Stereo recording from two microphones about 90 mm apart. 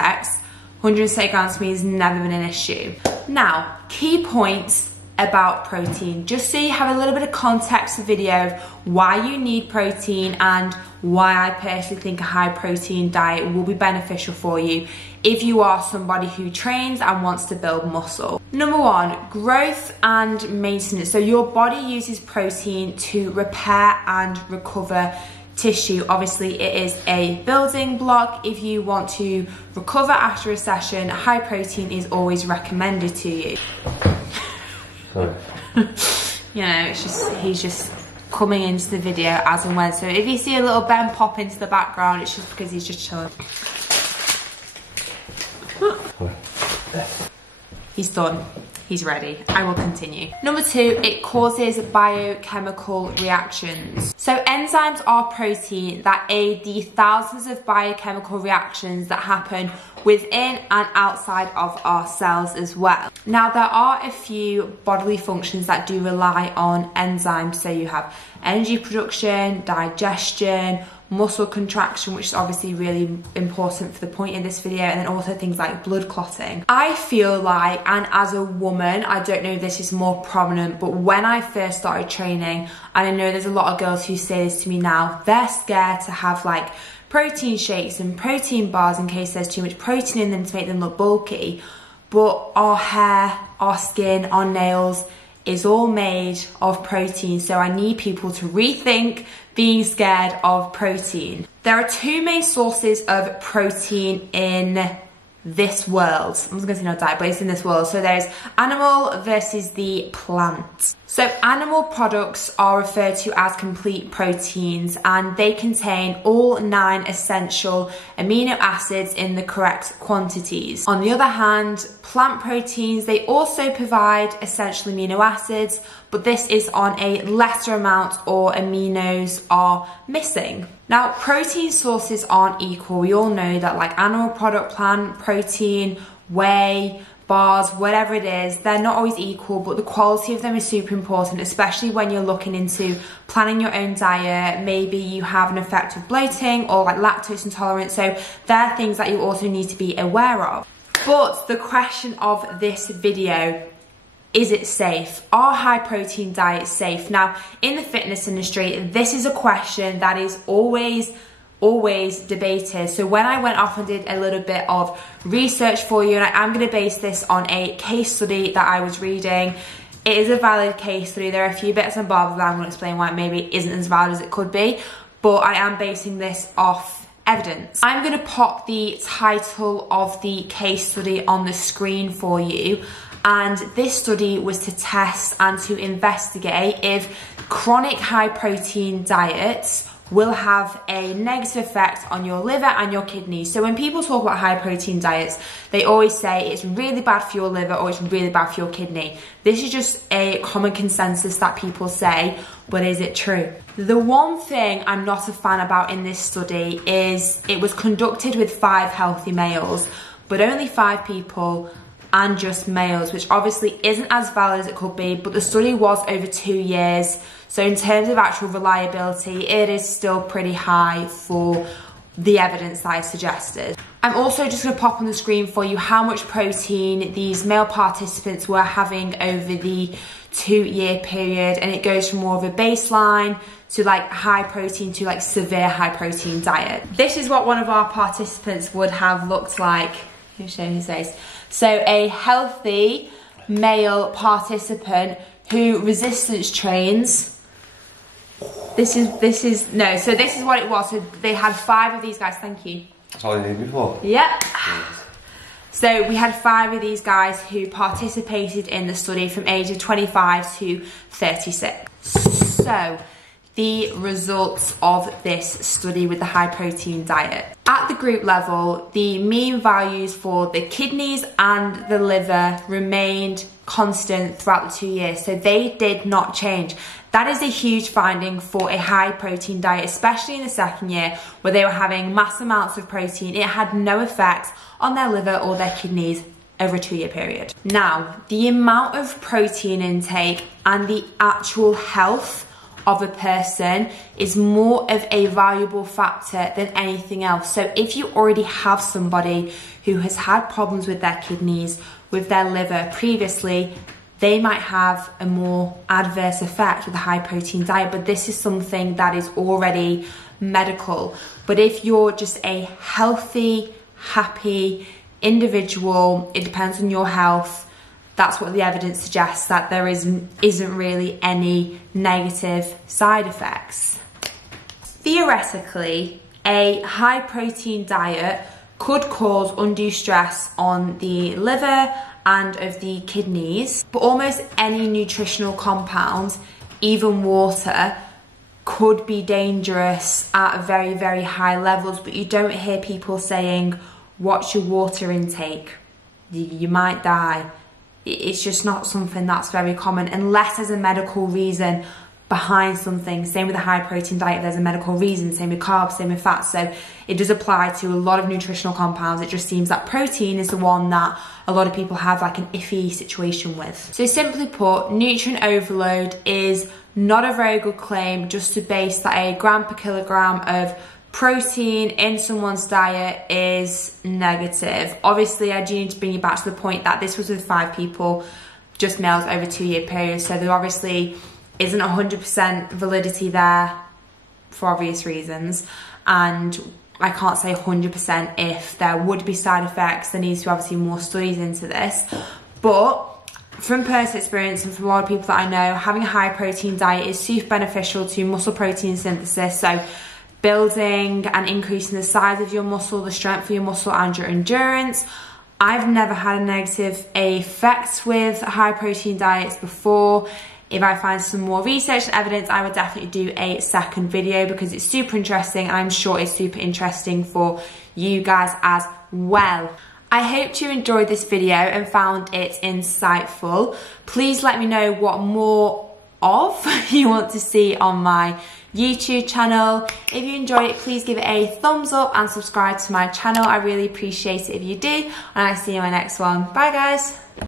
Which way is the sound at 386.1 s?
5° right (ahead or behind).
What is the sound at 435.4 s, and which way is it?
Speech, centre (ahead or behind).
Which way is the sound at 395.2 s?
15° right (ahead or behind).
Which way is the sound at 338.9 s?
5° right (ahead or behind).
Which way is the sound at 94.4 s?
15° right (ahead or behind).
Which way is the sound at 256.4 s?
5° right (ahead or behind).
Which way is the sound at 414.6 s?
15° right (ahead or behind).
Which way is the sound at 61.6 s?
5° right (ahead or behind).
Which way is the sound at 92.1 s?
5° right (ahead or behind).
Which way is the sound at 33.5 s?
20° left (ahead or behind).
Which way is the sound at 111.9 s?
Centre (ahead or behind).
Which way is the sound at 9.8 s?
10° right (ahead or behind).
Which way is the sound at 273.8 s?
15° right (ahead or behind).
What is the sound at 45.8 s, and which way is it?
A woman's voice, 15° right (ahead or behind).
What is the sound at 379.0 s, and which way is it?
A woman's voice, 15° right (ahead or behind).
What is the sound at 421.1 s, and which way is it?
A woman's voice, 10° right (ahead or behind).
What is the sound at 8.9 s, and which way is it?
A woman's voice, centre (ahead or behind).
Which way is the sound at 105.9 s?
10° right (ahead or behind).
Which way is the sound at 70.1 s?
Centre (ahead or behind).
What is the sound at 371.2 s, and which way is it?
A woman's voice, 15° right (ahead or behind).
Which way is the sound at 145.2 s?
Centre (ahead or behind).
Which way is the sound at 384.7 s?
Centre (ahead or behind).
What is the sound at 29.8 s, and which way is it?
A woman's voice, 5° right (ahead or behind).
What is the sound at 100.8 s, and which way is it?
A woman's voice, 15° right (ahead or behind).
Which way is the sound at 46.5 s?
25° left (ahead or behind).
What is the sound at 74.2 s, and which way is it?
A woman's voice, 10° right (ahead or behind).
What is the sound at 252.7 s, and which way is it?
A woman's voice, 5° right (ahead or behind).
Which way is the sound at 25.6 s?
10° right (ahead or behind).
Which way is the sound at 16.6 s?
15° right (ahead or behind).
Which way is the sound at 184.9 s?
15° right (ahead or behind).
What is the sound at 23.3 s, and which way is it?
A woman's voice, centre (ahead or behind).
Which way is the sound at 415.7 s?
5° right (ahead or behind).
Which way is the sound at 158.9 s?
Centre (ahead or behind).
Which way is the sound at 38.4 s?
5° right (ahead or behind).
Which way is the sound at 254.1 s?
15° right (ahead or behind).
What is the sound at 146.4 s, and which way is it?
A woman's voice, 15° right (ahead or behind).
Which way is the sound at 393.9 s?
15° right (ahead or behind).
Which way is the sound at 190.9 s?
20° right (ahead or behind).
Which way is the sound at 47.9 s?
15° right (ahead or behind).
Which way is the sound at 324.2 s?
15° right (ahead or behind).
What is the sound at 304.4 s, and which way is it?
A woman's voice, 10° right (ahead or behind).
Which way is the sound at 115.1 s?
10° right (ahead or behind).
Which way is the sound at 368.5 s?
15° right (ahead or behind).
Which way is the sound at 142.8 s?
15° right (ahead or behind).